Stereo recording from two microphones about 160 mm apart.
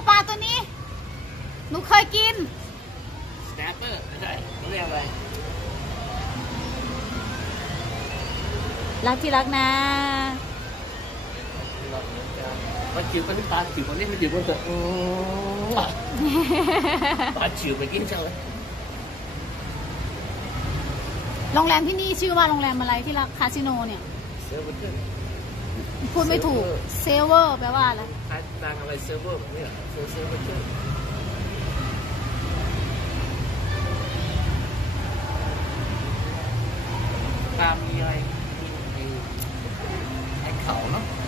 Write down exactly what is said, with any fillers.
ปลาตัวนี้หนูเคยกินสแนปเปอร์ไม่ใช่เขาเรียกอะไรรักที่รักนะมาจิ๋วกันปลาจิ๋วคนนี้มาจิ๋วคนเถอะปลาจิ๋วไปกินเช้าเลยโรงแรมที่นี่ชื่อว่าโรงแรมอะไรที่รักคาสิโนเนี่ยพูดไม่ถูกเซเวอร์แปลว่าอะไรคล้ายนางอะไรเซเวอร์แบบนี้เหรอเซเวอร์ตามมีอะไรมีไอ้เขาเนาะ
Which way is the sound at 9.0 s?
5° left (ahead or behind).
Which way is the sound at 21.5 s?
15° left (ahead or behind).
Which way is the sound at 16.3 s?
Centre (ahead or behind).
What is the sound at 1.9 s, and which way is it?
Speech, 5° left (ahead or behind).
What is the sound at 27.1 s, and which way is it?
A woman's voice, 25° left (ahead or behind).